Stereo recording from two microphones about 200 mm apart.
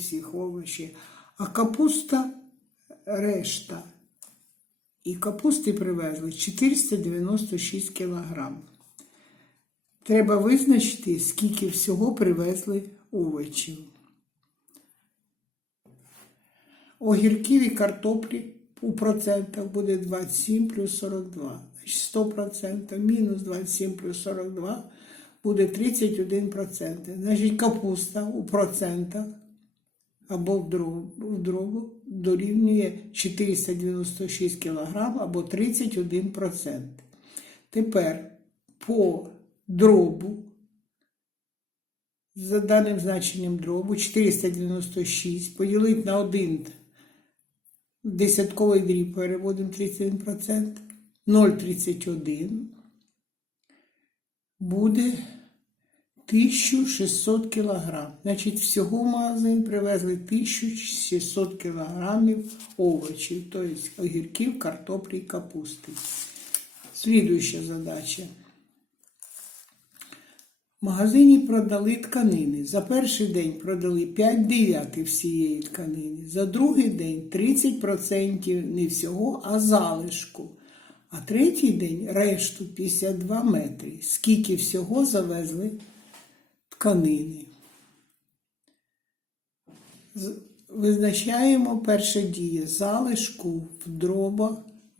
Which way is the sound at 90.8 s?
30° left (ahead or behind).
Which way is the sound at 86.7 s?
25° left (ahead or behind).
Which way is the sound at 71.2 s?
30° left (ahead or behind).